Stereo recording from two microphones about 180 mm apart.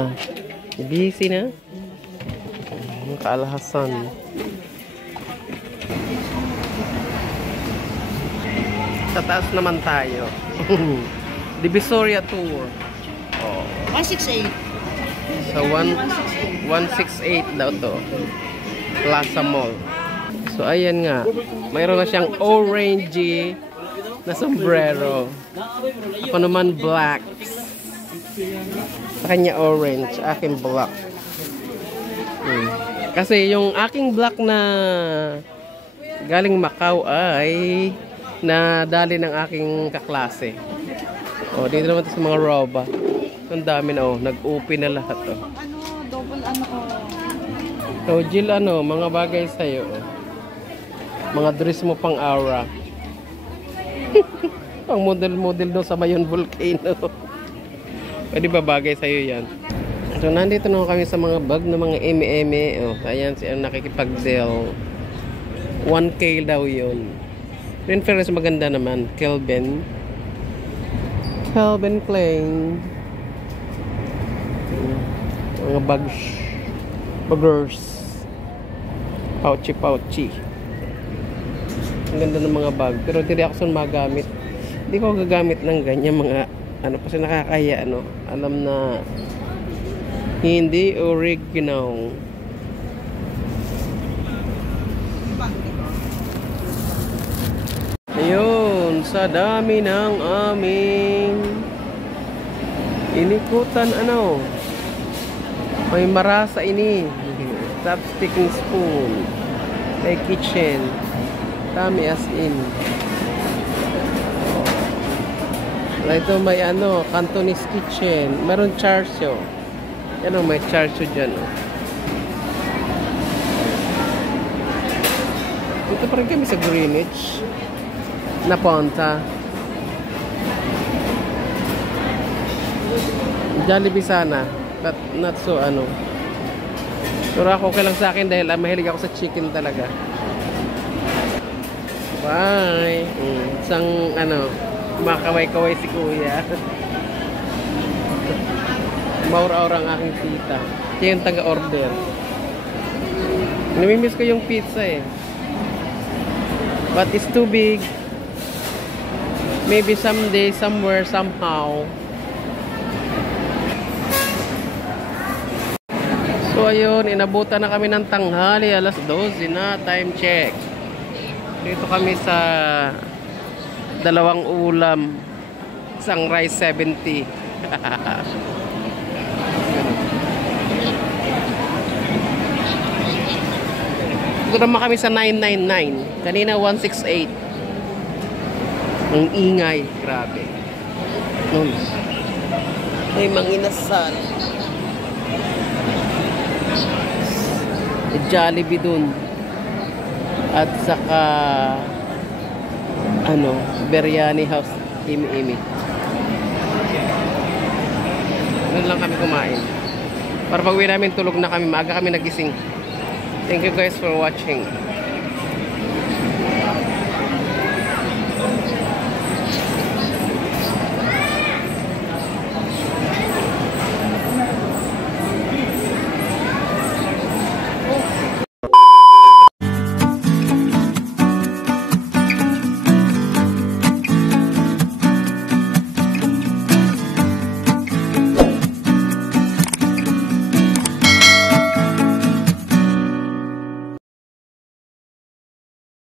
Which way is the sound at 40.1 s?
5° right (ahead or behind).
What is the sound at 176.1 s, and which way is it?
Speech, 10° left (ahead or behind).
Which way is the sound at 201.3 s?
5° right (ahead or behind).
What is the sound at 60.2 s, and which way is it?
Speech, 20° right (ahead or behind).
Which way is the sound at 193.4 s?
20° left (ahead or behind).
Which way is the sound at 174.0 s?
30° left (ahead or behind).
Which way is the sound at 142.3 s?
20° right (ahead or behind).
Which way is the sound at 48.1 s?
5° right (ahead or behind).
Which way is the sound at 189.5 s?
5° right (ahead or behind).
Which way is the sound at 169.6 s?
5° right (ahead or behind).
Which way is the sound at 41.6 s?
25° right (ahead or behind).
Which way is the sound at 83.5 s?
15° left (ahead or behind).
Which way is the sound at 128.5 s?
15° right (ahead or behind).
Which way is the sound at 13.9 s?
60° right (ahead or behind).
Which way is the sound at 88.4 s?
20° right (ahead or behind).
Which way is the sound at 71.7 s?
20° right (ahead or behind).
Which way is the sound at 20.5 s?
5° right (ahead or behind).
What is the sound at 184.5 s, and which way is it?
Speech, 15° right (ahead or behind).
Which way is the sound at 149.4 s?
30° right (ahead or behind).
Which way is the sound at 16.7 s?
15° right (ahead or behind).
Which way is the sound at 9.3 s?
5° right (ahead or behind).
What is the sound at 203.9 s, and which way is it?
Speech, centre (ahead or behind).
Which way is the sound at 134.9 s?
30° right (ahead or behind).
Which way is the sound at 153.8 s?
5° right (ahead or behind).